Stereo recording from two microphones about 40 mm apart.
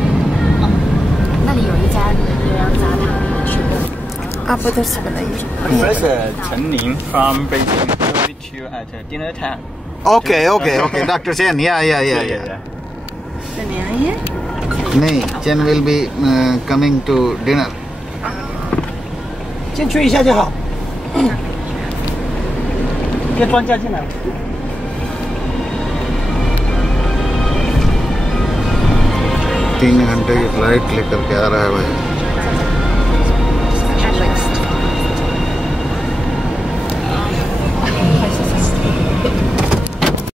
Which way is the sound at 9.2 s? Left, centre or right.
Centre.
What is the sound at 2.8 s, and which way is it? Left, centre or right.
Vehicle, left.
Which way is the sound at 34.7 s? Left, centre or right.
Centre.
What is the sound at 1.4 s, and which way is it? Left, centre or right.
Vehicle, centre.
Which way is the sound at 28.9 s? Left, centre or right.
Centre.